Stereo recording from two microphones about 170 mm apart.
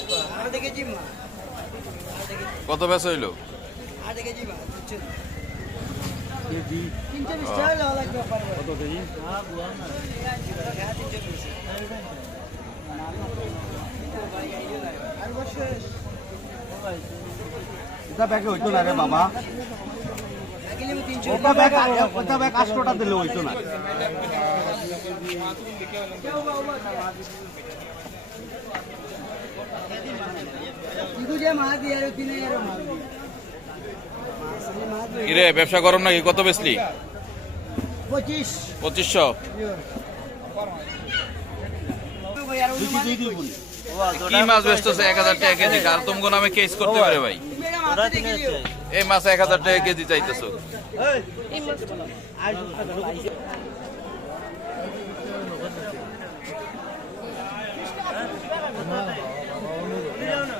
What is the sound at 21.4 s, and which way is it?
Speech, 20° left (ahead or behind).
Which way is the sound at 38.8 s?
Centre (ahead or behind).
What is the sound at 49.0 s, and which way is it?
Speech, centre (ahead or behind).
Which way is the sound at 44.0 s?
Centre (ahead or behind).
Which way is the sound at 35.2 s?
Centre (ahead or behind).